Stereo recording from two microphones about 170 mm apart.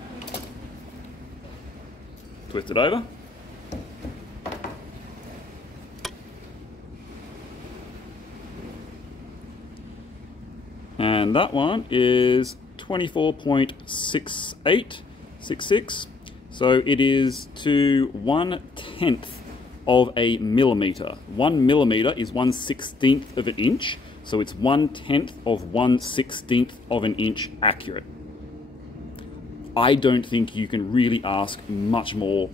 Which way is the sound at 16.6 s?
30° left (ahead or behind).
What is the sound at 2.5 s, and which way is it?
Speech, 30° left (ahead or behind).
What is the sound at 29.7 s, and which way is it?
Speech, 30° left (ahead or behind).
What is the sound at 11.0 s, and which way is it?
Speech, 30° left (ahead or behind).